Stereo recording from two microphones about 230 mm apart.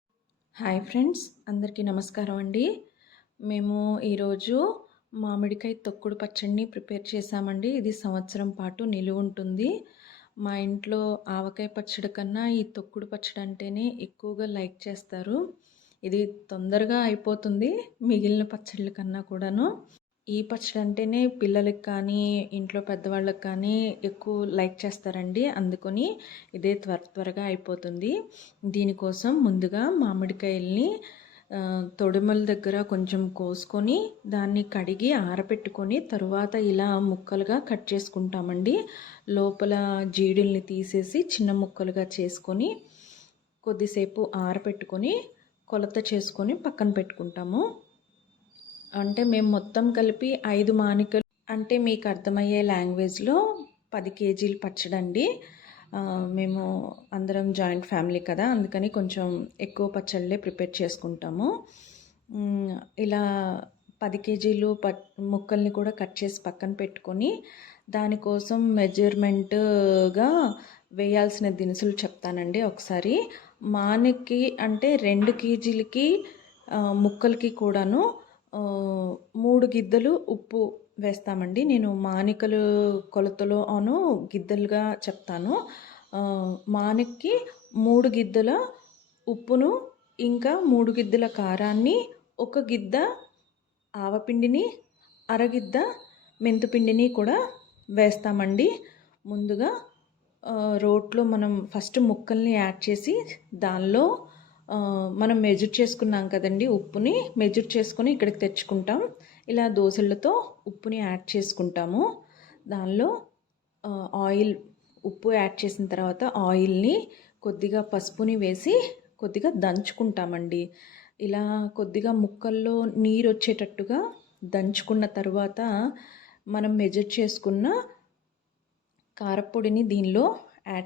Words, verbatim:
Hi friends, అందరికీ నమస్కారం అండి. మేము ఈరోజు మామిడికాయ తొక్కుడు పచ్చడిని ప్రిపేర్ చేసామండి. ఇది సంవత్సరం పాటు నిలువ ఉంటుంది. మా ఇంట్లో ఆవకాయ పచ్చడి కన్నా ఈ తొక్కుడు పచ్చడి అంటేనే ఎక్కువగా లైక్ చేస్తారు. ఇది తొందరగా అయిపోతుంది మిగిలిన పచ్చళ్ళ కన్నా కూడాను. ఈ పచ్చడి అంటేనే పిల్లలకి కానీ ఇంట్లో పెద్దవాళ్ళకి కానీ ఎక్కువ లైక్ చేస్తారండి. అందుకని ఇదే త్వర త్వరగా అయిపోతుంది. దీనికోసం ముందుగా మామిడికాయల్ని తొడిమల దగ్గర కొంచెం కోసుకొని దాన్ని కడిగి ఆరబెట్టుకొని తరువాత ఇలా ముక్కలుగా కట్ చేసుకుంటామండి. లోపల జీడుల్ని తీసేసి చిన్న ముక్కలుగా చేసుకొని కొద్దిసేపు ఆరబెట్టుకొని కొలత చేసుకొని పక్కన పెట్టుకుంటాము. అంటే మేము మొత్తం కలిపి ఐదు మానికలు, అంటే మీకు అర్థమయ్యే లాంగ్వేజ్లో పది కేజీలు పచ్చడండి. మేము అందరం జాయింట్ ఫ్యామిలీ కదా, అందుకని కొంచెం ఎక్కువ పచ్చళ్ళే ప్రిపేర్ చేసుకుంటాము. ఇలా పది కేజీలు ప ముక్కల్ని కూడా కట్ చేసి పక్కన పెట్టుకొని దానికోసం మెజర్మెంట్గా వేయాల్సిన దినుసులు చెప్తానండి ఒకసారి. మానికి అంటే రెండు కేజీలకి ముక్కలకి కూడాను మూడు గిద్దలు ఉప్పు వేస్తామండి. నేను మానికలు కొలతలో అను గిద్దలుగా చెప్తాను. మానికకి మూడు గిద్దల ఉప్పును, ఇంకా మూడు గిద్దల కారాన్ని, ఒక గిద్ద ఆవపిండిని, అరగిద్ద మెంతుపిండిని కూడా వేస్తామండి. ముందుగా రోట్లో మనం ఫస్ట్ ముక్కల్ని యాడ్ చేసి దానిలో మనం మెజర్ చేసుకున్నాం కదండి, ఉప్పుని మెజర్ చేసుకొని ఇక్కడికి తెచ్చుకుంటాం. ఇలా దోసళ్ళతో ఉప్పుని యాడ్ చేసుకుంటాము. దానిలో ఆయిల్, ఉప్పు యాడ్ చేసిన తర్వాత ఆయిల్ని కొద్దిగా పసుపుని వేసి కొద్దిగా దంచుకుంటామండి. ఇలా కొద్దిగా ముక్కల్లో నీరు వచ్చేటట్టుగా దంచుకున్న తర్వాత మనం మెజర్ చేసుకున్న కారపొడిని దీనిలో యాడ్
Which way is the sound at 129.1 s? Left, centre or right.
Left.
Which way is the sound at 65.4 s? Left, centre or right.
Left.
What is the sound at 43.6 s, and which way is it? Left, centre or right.
Speech, left.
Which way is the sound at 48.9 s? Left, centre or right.
Left.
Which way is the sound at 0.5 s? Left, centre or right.
Left.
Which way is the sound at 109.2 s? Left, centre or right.
Left.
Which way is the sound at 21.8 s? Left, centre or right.
Left.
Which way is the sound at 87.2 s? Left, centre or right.
Left.